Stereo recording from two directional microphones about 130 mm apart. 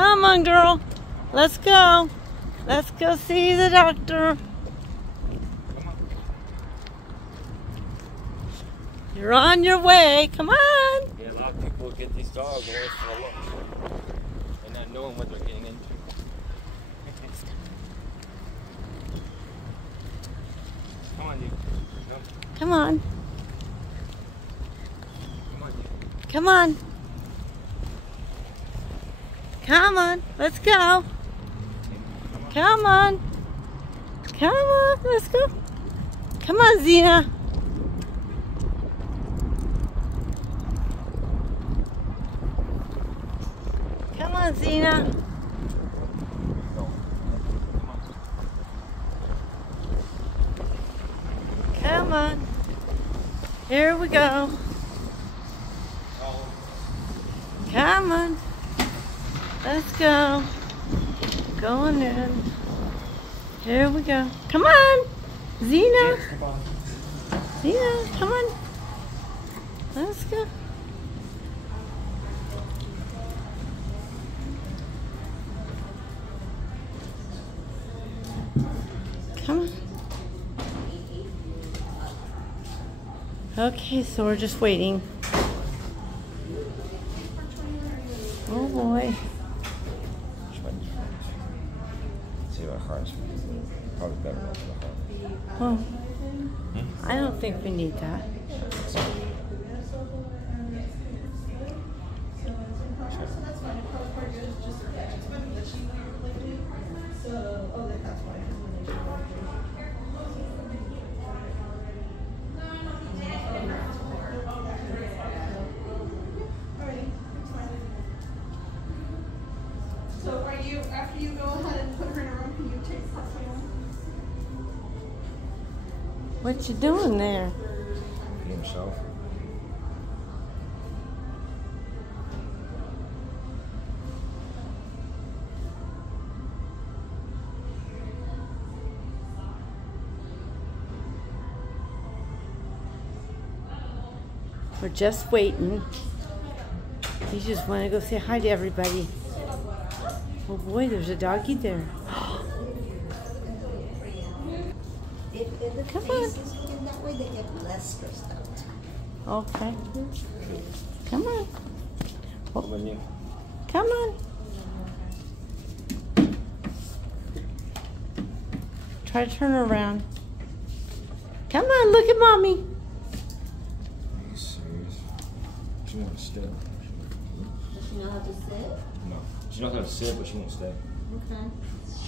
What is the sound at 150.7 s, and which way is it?
Speech, 5° left (ahead or behind).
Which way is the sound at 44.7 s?
10° left (ahead or behind).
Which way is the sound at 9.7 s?
10° right (ahead or behind).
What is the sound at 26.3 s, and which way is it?
Speech, 10° right (ahead or behind).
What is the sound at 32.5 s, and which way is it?
Speech, centre (ahead or behind).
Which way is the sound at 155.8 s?
10° right (ahead or behind).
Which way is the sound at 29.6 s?
Centre (ahead or behind).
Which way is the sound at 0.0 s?
Centre (ahead or behind).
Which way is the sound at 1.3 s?
10° left (ahead or behind).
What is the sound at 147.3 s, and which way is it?
Speech, 5° left (ahead or behind).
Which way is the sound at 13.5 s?
Centre (ahead or behind).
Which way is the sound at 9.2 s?
5° left (ahead or behind).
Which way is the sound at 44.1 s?
10° right (ahead or behind).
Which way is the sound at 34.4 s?
15° right (ahead or behind).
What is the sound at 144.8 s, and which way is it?
Speech, centre (ahead or behind).